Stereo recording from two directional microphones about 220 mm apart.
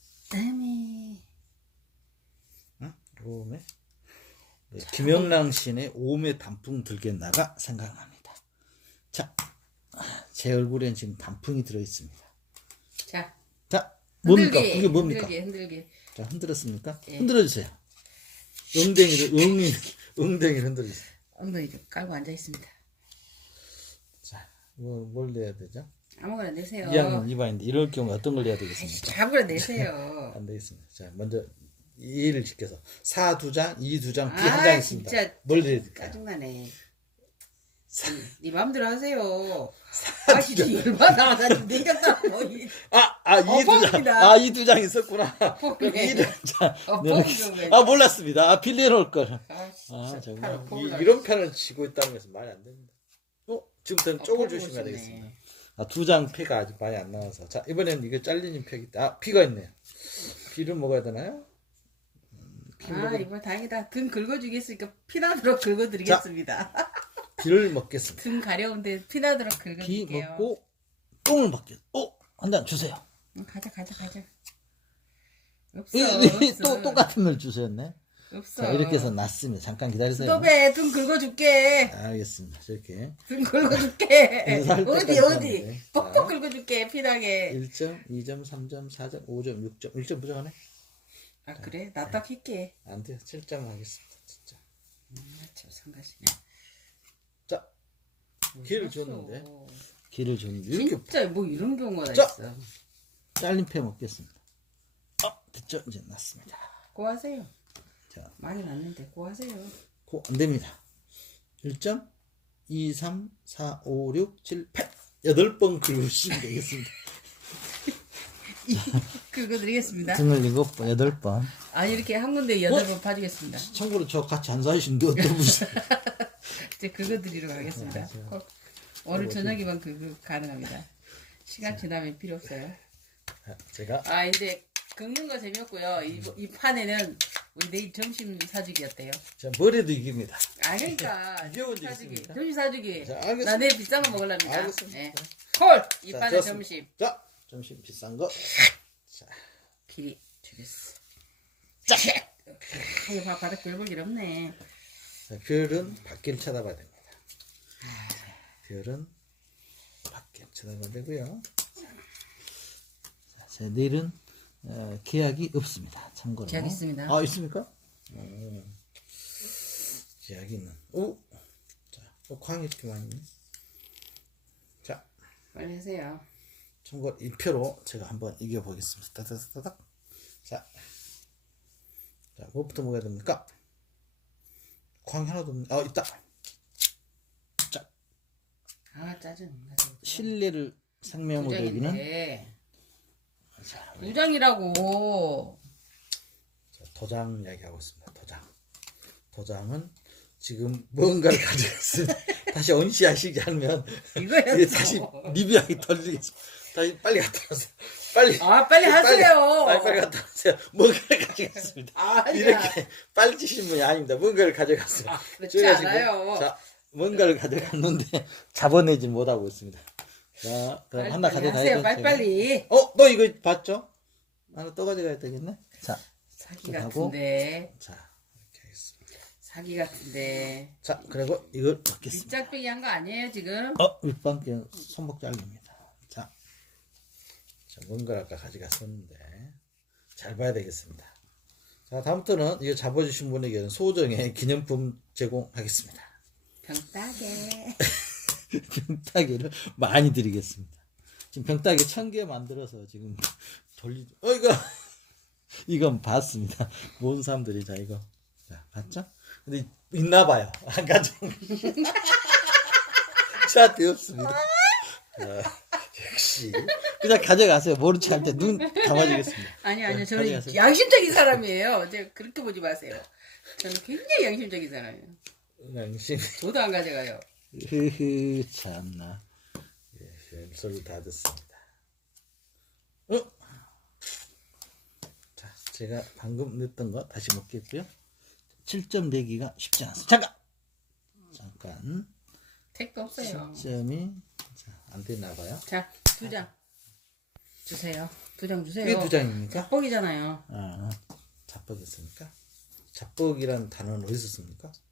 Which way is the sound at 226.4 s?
50° right (ahead or behind).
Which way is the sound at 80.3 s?
45° right (ahead or behind).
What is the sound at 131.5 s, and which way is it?
Speech, 40° right (ahead or behind).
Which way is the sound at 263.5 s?
40° left (ahead or behind).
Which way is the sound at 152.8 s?
45° right (ahead or behind).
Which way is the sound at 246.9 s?
45° right (ahead or behind).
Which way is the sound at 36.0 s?
50° right (ahead or behind).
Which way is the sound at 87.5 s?
35° left (ahead or behind).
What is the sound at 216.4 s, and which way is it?
Speech, 40° left (ahead or behind).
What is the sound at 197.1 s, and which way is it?
Speech, 45° left (ahead or behind).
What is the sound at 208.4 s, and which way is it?
Speech, 50° right (ahead or behind).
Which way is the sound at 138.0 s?
50° left (ahead or behind).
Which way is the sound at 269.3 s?
50° right (ahead or behind).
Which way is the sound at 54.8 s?
50° right (ahead or behind).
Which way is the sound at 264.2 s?
50° right (ahead or behind).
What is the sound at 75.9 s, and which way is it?
Speech, 30° left (ahead or behind).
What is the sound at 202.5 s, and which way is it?
Speech, 40° left (ahead or behind).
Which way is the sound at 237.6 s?
45° left (ahead or behind).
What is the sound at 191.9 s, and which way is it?
Speech, 50° right (ahead or behind).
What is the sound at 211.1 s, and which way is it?
Speech, 30° left (ahead or behind).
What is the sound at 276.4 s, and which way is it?
Speech, 45° right (ahead or behind).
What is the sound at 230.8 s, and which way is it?
Speech, 45° left (ahead or behind).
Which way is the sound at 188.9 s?
45° right (ahead or behind).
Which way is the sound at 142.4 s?
45° right (ahead or behind).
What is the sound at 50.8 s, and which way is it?
Speech, 40° left (ahead or behind).